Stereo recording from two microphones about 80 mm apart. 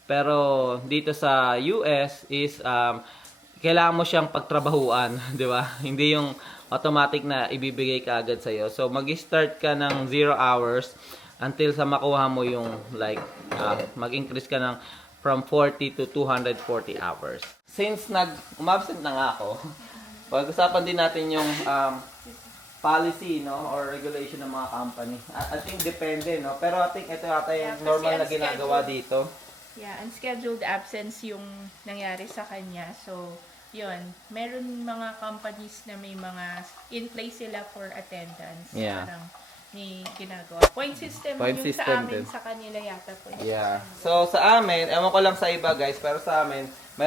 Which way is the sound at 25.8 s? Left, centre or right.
Centre.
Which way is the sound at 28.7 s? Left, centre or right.
Centre.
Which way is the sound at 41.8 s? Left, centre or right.
Centre.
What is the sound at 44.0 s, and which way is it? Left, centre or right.
Speech, centre.